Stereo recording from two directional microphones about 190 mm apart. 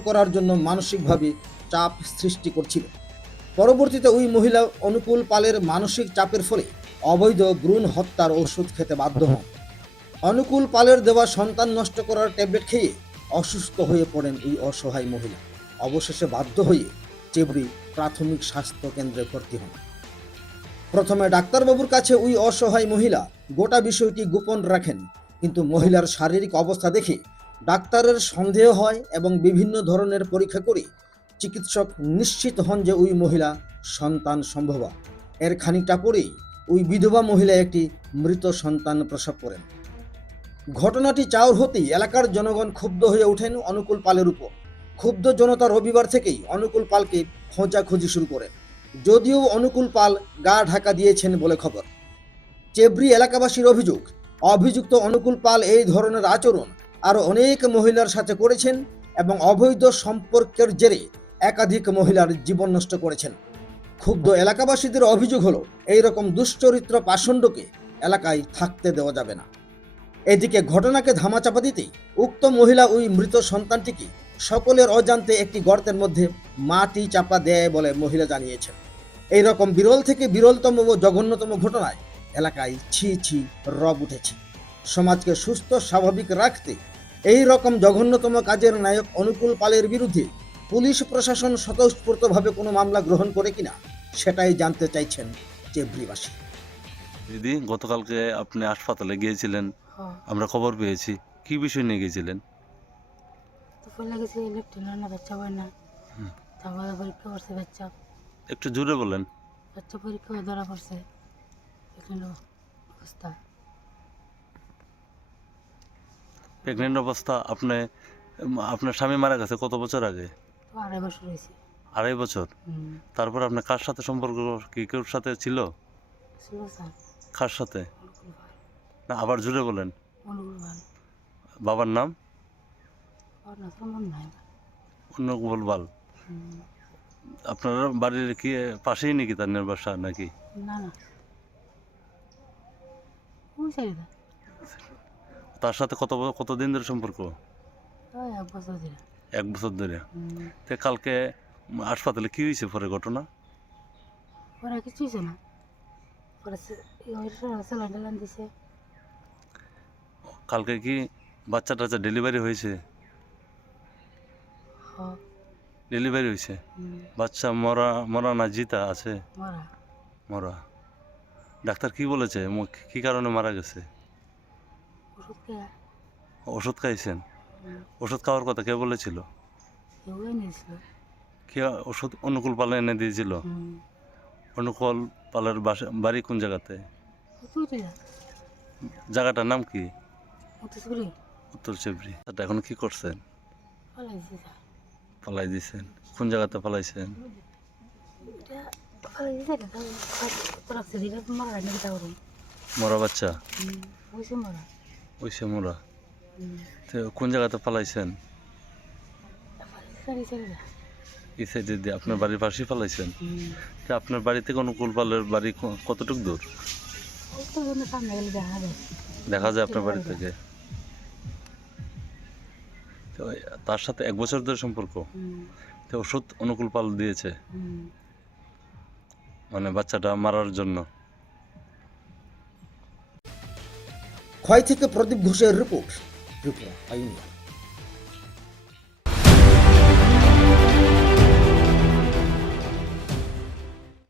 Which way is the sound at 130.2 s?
20° left (ahead or behind).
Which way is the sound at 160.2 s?
Centre (ahead or behind).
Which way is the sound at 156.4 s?
20° left (ahead or behind).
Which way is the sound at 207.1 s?
Centre (ahead or behind).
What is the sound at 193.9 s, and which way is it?
Speech, 25° left (ahead or behind).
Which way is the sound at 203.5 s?
10° left (ahead or behind).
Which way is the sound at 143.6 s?
30° left (ahead or behind).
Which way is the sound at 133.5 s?
20° left (ahead or behind).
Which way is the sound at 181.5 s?
Centre (ahead or behind).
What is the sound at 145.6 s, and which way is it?
Speech, centre (ahead or behind).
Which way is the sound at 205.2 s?
Centre (ahead or behind).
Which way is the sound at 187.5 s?
30° left (ahead or behind).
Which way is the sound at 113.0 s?
25° left (ahead or behind).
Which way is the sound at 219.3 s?
Centre (ahead or behind).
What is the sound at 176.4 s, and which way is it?
Speech, centre (ahead or behind).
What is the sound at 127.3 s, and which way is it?
Speech, centre (ahead or behind).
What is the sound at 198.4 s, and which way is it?
A woman's voice, 25° left (ahead or behind).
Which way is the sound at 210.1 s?
25° left (ahead or behind).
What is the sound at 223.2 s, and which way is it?
Speech, centre (ahead or behind).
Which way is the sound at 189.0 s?
Centre (ahead or behind).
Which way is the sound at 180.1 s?
20° left (ahead or behind).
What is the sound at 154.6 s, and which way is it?
Speech, 25° left (ahead or behind).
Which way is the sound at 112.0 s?
25° left (ahead or behind).